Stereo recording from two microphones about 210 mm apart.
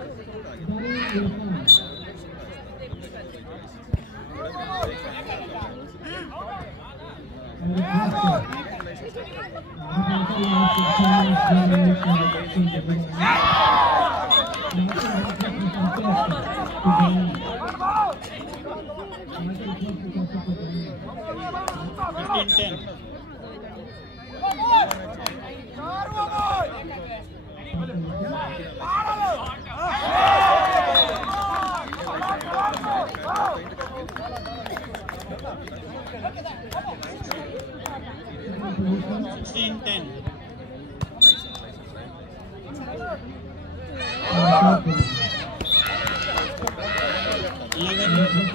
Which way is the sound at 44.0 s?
50° right (ahead or behind).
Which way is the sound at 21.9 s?
10° right (ahead or behind).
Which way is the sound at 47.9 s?
50° right (ahead or behind).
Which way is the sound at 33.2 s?
10° right (ahead or behind).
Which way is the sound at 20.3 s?
50° left (ahead or behind).